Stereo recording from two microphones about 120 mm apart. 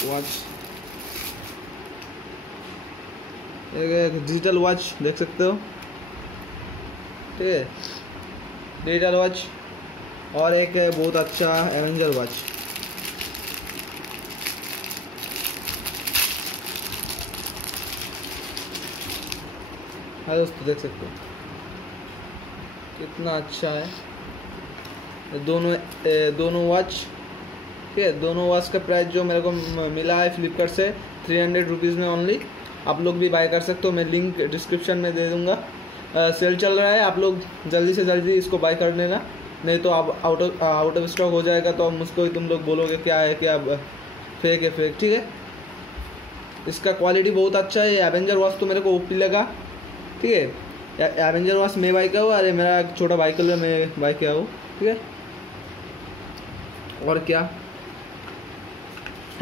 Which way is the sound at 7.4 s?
50° left (ahead or behind).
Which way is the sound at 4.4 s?
70° left (ahead or behind).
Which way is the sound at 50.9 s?
65° left (ahead or behind).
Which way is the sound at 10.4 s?
65° left (ahead or behind).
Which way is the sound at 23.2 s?
50° left (ahead or behind).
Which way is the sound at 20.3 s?
70° left (ahead or behind).